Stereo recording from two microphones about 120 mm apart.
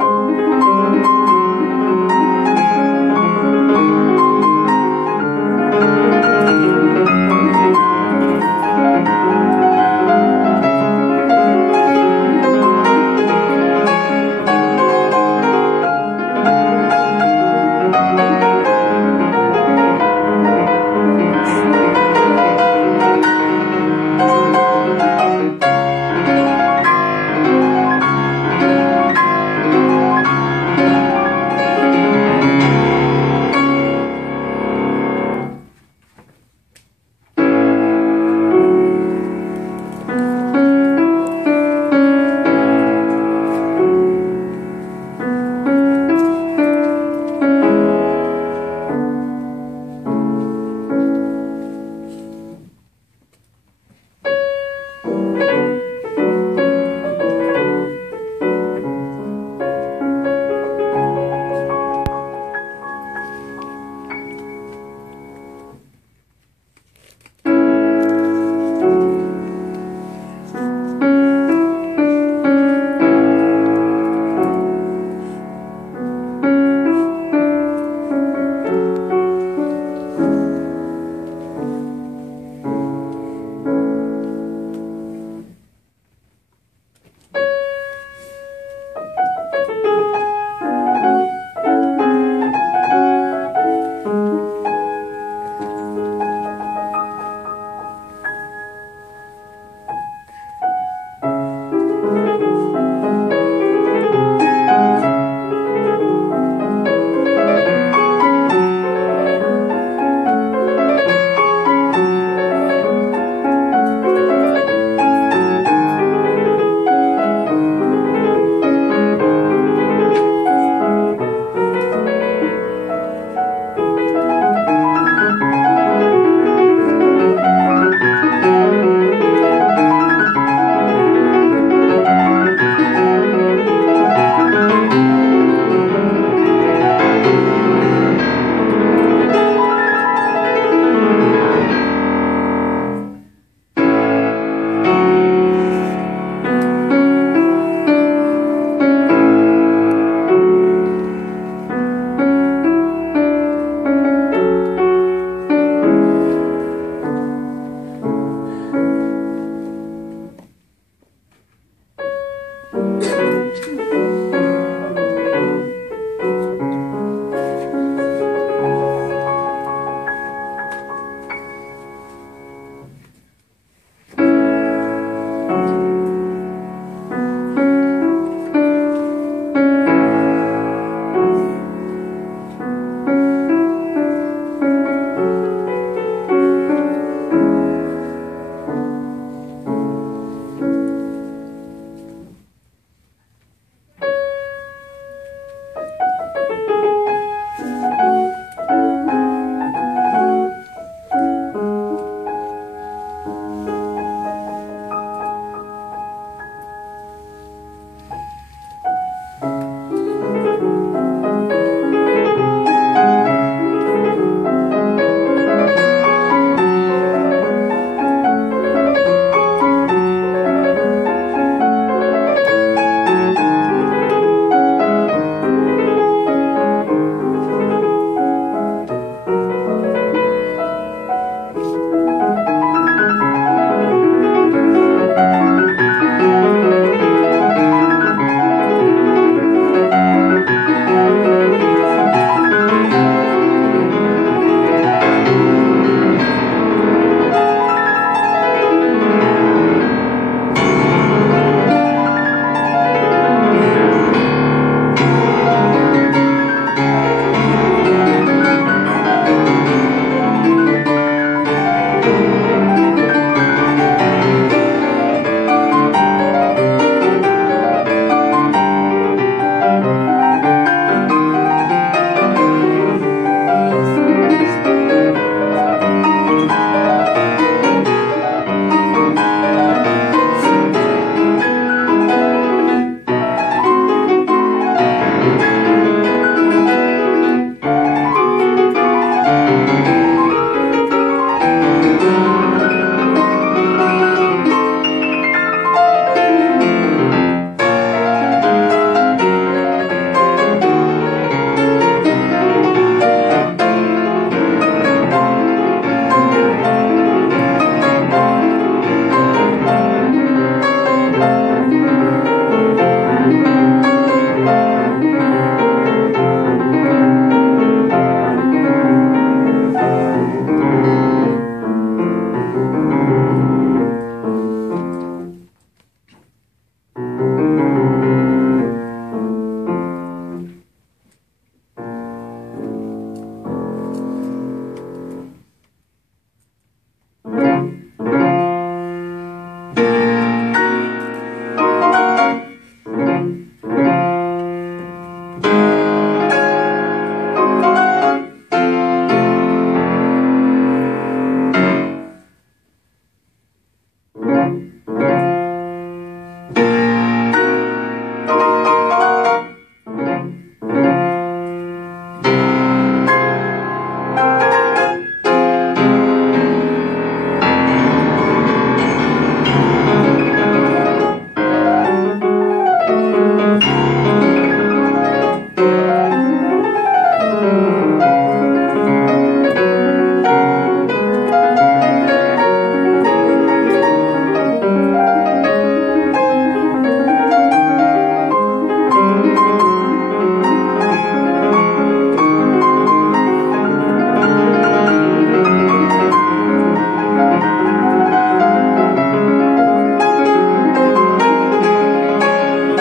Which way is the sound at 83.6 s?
10° right (ahead or behind).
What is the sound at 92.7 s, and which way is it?
Music, 10° right (ahead or behind).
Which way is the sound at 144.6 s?
25° right (ahead or behind).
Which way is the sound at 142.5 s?
25° right (ahead or behind).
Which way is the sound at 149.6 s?
20° right (ahead or behind).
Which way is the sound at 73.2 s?
35° right (ahead or behind).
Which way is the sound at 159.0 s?
Centre (ahead or behind).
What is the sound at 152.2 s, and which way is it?
Music, 35° right (ahead or behind).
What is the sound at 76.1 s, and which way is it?
Music, 30° right (ahead or behind).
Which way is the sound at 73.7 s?
25° right (ahead or behind).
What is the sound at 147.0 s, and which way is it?
Music, 35° right (ahead or behind).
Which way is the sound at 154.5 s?
10° right (ahead or behind).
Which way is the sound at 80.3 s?
25° right (ahead or behind).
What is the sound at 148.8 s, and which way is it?
Music, 35° right (ahead or behind).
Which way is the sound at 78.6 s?
10° right (ahead or behind).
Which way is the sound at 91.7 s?
5° left (ahead or behind).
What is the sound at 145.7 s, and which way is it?
Music, 15° right (ahead or behind).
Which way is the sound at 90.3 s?
30° right (ahead or behind).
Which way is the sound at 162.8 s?
15° right (ahead or behind).